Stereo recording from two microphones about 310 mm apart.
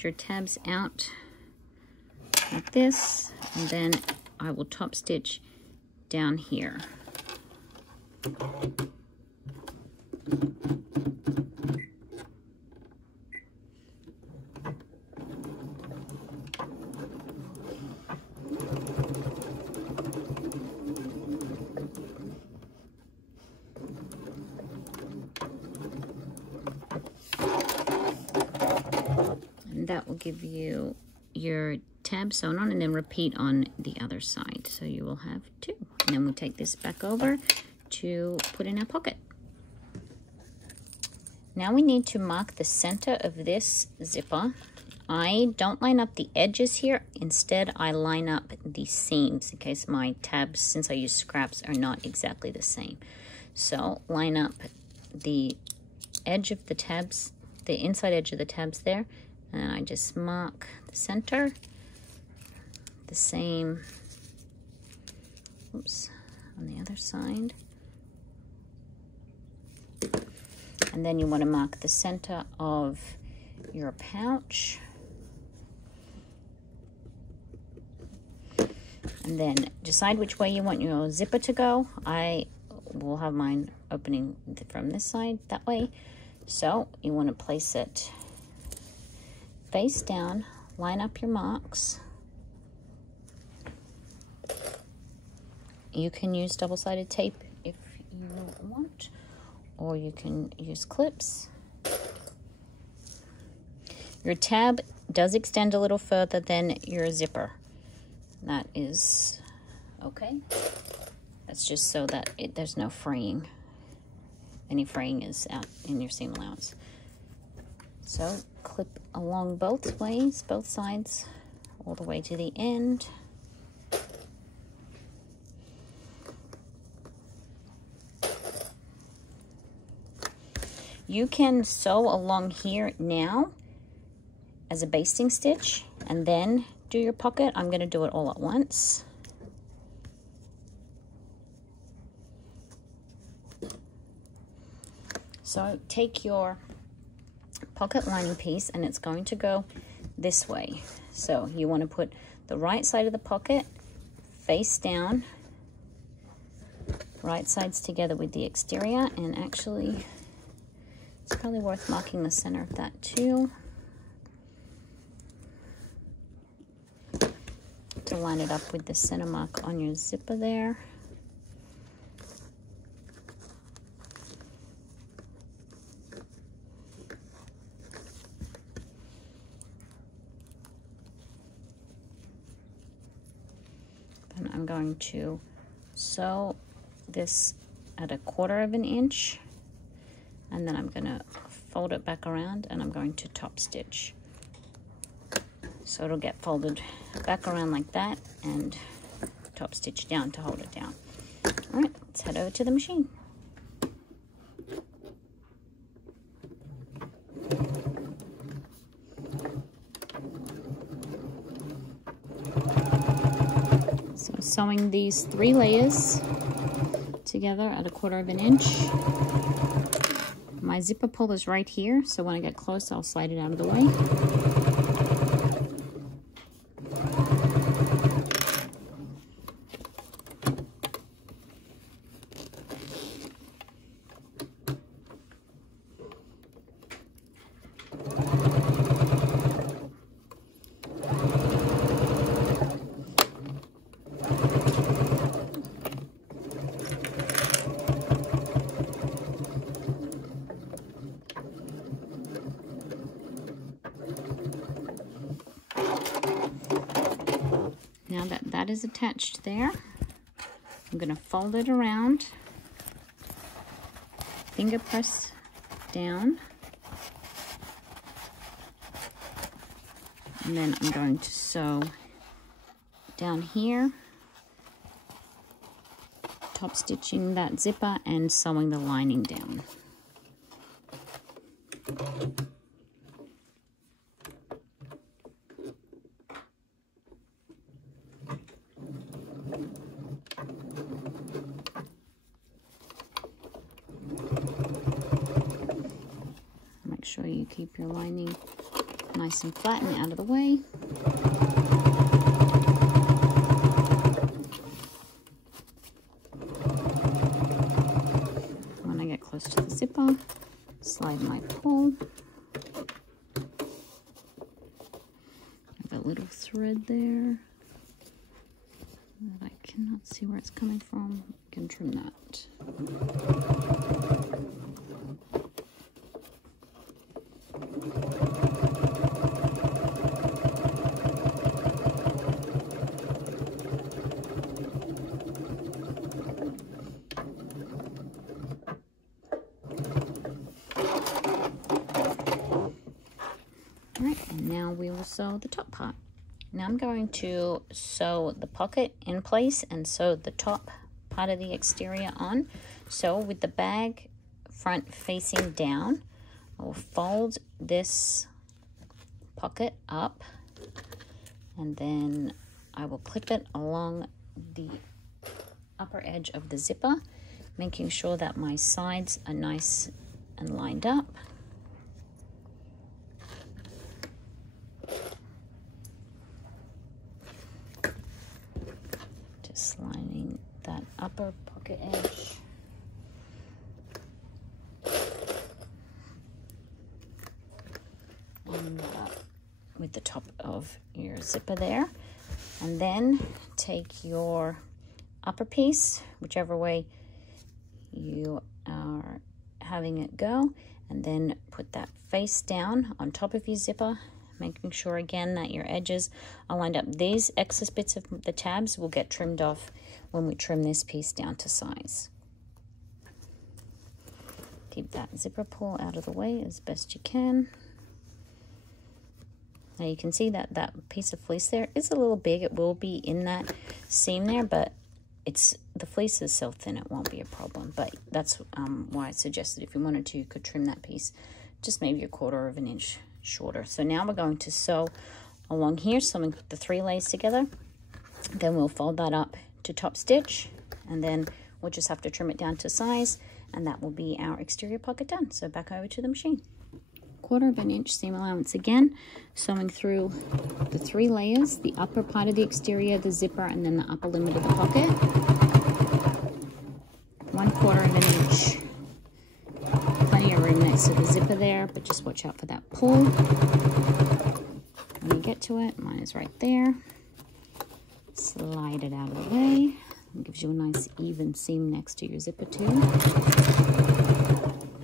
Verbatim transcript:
your tabs out like this, and then I will top stitch down here. That will give you your tab sewn on, and then repeat on the other side. So you will have two. And then we'll take this back over to put in our pocket. Now we need to mark the center of this zipper. I don't line up the edges here. Instead, I line up the seams in case my tabs, since I use scraps, are not exactly the same. So line up the edge of the tabs, the inside edge of the tabs there. And I just mark the center, the same, oops, on the other side. And then you want to mark the center of your pouch. And then decide which way you want your zipper to go. I will have mine opening from this side, that way. So you want to place it face down, line up your marks. You can use double-sided tape if you want, or you can use clips. Your tab does extend a little further than your zipper. That is okay. That's just so that it, there's no fraying. Any fraying is out in your seam allowance. So clip along both ways, both sides, all the way to the end. You can sew along here now as a basting stitch and then do your pocket. I'm going to do it all at once. So take your pocket lining piece, and it's going to go this way. So you want to put the right side of the pocket face down, right sides together with the exterior, and actually it's probably worth marking the center of that too to line it up with the center mark on your zipper there. I'm going to sew this at a quarter of an inch, and then I'm going to fold it back around, and I'm going to top stitch. So it'll get folded back around like that and top stitch down to hold it down. All right, let's head over to the machine. Sewing these three layers together at a quarter of an inch. My zipper pull is right here, so when I get close, I'll slide it out of the way. Now that that is attached there, I'm going to fold it around, finger press down, and then I'm going to sew down here, top stitching that zipper and sewing the lining down. Make sure you keep your lining nice and flat and out of the way. When I get close to the zipper, slide my pull. Have a little thread there that I cannot see where it's coming from. I can trim that. Alright, and now we will sew the top part. Now I'm going to sew the pocket in place and sew the top part of the exterior on. So with the bag front facing down, I will fold this pocket up and then I will clip it along the upper edge of the zipper, making sure that my sides are nice and lined up. Just lining that upper pocket edge. And uh, with the top of your zipper there. And then take your upper piece, whichever way you are having it go, and then put that face down on top of your zipper, making sure again that your edges are lined up. These excess bits of the tabs will get trimmed off when we trim this piece down to size. Keep that zipper pull out of the way as best you can. Now you can see that that piece of fleece there is a little big. It will be in that seam there, but it's the fleece is so thin it won't be a problem. But that's um, why I suggested if you wanted to, you could trim that piece just maybe a quarter of an inch shorter. So now we're going to sew along here, sewing the three layers together. Then we'll fold that up to top stitch, and then we'll just have to trim it down to size, and that will be our exterior pocket done. So back over to the machine. Quarter of an inch seam allowance again, sewing through the three layers, the upper part of the exterior, the zipper, and then the upper limit of the pocket. One quarter of an inch. Plenty of room next to the zipper there, but just watch out for that pull. When you get to it, mine is right there. Slide it out of the way. It gives you a nice even seam next to your zipper too.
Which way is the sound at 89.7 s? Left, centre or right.
Centre.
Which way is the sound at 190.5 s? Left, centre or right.
Centre.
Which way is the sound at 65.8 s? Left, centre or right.
Centre.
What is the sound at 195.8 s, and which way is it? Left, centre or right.
Speech, centre.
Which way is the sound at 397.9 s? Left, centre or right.
Centre.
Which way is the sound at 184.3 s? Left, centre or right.
Centre.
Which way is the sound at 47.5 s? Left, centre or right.
Centre.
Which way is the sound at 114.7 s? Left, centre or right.
Centre.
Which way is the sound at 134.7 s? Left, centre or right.
Centre.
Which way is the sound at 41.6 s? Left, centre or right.
Centre.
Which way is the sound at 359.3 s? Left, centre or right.
Centre.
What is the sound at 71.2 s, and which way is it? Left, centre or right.
A woman's voice, centre.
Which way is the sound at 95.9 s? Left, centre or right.
Centre.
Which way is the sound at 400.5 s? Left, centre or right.
Centre.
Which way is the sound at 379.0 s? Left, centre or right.
Centre.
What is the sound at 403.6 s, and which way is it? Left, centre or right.
A woman's voice, centre.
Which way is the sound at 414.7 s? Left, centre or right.
Centre.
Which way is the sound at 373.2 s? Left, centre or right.
Centre.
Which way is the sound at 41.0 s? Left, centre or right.
Centre.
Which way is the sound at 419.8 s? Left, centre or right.
Centre.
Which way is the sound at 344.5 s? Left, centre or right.
Centre.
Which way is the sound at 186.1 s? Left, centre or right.
Centre.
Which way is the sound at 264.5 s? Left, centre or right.
Centre.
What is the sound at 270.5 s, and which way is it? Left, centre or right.
Speech, centre.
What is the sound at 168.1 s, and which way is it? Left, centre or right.
Speech, centre.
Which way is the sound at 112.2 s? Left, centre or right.
Centre.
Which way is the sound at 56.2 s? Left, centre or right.
Centre.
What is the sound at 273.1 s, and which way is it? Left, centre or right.
Speech, centre.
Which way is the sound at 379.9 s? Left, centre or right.
Centre.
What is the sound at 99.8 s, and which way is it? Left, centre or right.
Speech, centre.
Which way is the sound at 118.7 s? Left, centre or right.
Centre.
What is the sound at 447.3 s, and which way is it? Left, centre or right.
Speech, centre.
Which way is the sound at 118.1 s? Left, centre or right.
Centre.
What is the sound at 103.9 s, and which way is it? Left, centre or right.
Speech, centre.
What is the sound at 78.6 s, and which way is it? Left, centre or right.
Speech, centre.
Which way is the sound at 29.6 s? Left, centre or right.
Centre.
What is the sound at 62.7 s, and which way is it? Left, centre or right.
Speech, centre.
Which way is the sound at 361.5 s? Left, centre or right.
Centre.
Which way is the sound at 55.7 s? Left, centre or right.
Centre.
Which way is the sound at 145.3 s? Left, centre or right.
Centre.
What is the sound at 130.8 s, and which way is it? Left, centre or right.
Speech, centre.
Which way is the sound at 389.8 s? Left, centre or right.
Centre.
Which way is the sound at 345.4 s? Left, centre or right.
Centre.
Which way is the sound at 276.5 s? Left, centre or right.
Centre.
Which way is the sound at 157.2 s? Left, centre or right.
Centre.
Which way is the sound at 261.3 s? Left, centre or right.
Centre.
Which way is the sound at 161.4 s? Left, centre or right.
Centre.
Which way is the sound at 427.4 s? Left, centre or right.
Centre.